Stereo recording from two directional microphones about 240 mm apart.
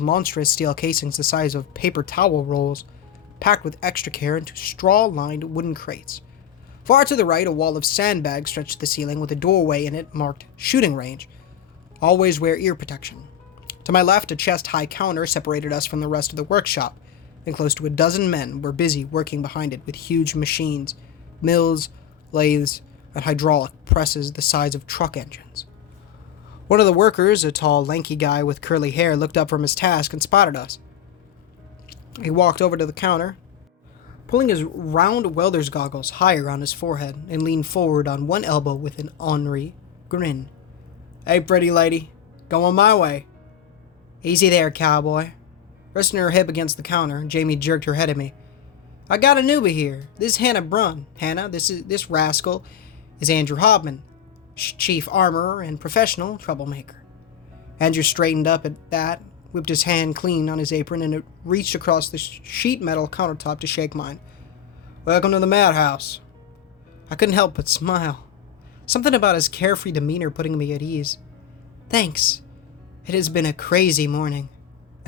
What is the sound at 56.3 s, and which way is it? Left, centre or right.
Speech, left.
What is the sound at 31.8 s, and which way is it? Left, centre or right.
Speech, left.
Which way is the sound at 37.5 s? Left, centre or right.
Left.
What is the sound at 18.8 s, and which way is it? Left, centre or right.
Speech, left.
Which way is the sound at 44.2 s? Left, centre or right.
Left.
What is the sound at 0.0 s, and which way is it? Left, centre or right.
Speech, left.